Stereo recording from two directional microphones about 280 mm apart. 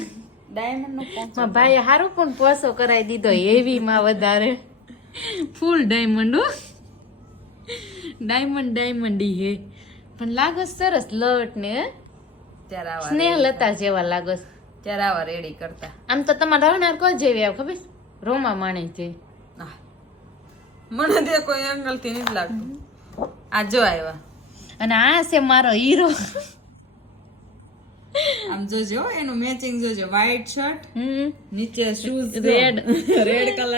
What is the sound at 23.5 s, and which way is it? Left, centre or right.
A woman's voice, centre.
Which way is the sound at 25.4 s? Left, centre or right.
Left.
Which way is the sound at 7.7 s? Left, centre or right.
Centre.